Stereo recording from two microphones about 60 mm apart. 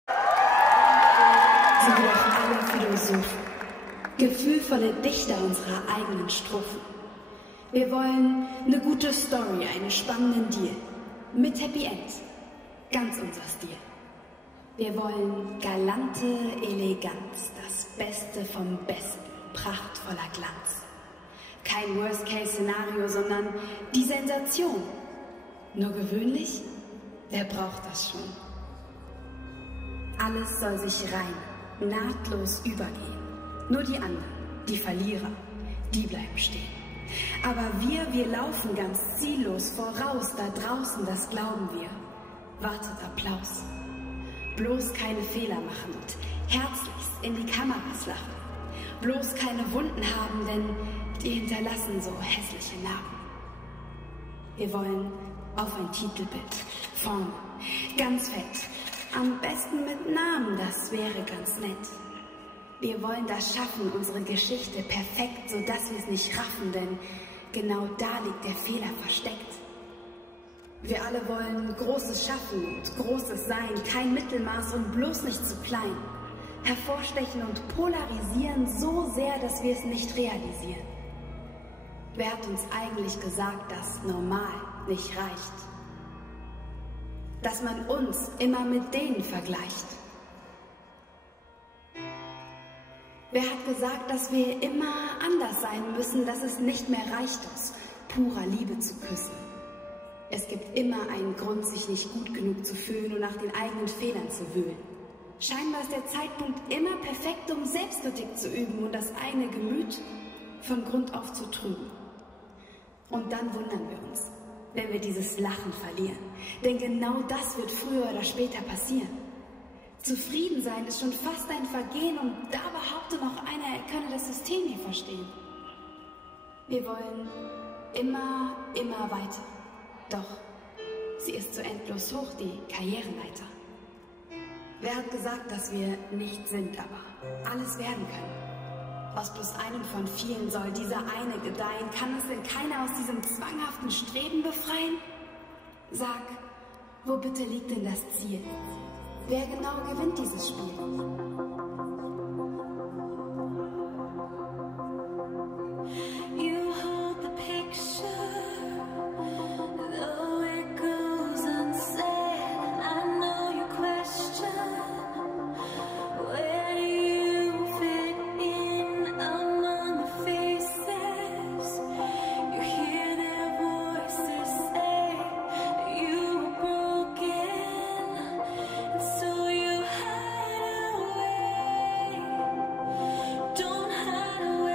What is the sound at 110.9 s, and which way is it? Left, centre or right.
A man's voice, right.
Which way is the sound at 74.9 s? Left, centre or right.
Left.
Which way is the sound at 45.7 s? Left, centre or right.
Left.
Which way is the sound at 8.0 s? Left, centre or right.
Left.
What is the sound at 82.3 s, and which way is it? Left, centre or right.
A woman's voice, right.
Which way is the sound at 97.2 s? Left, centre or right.
Right.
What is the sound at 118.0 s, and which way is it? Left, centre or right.
Music, right.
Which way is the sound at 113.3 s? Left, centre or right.
Right.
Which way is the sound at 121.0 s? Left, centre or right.
Left.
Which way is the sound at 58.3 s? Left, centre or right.
Left.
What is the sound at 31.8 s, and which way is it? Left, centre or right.
A woman's voice, left.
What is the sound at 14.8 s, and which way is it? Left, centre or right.
A woman's voice, left.